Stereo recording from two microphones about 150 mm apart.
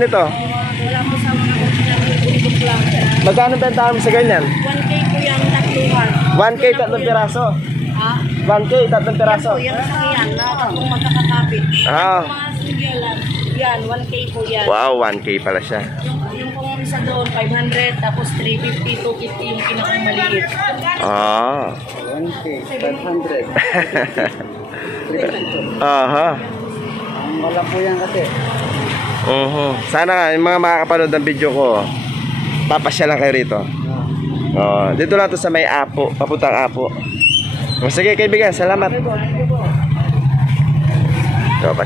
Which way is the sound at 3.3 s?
25° right (ahead or behind).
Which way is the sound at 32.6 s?
5° left (ahead or behind).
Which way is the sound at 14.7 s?
5° right (ahead or behind).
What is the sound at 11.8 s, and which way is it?
Speech, 10° right (ahead or behind).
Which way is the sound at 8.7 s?
20° right (ahead or behind).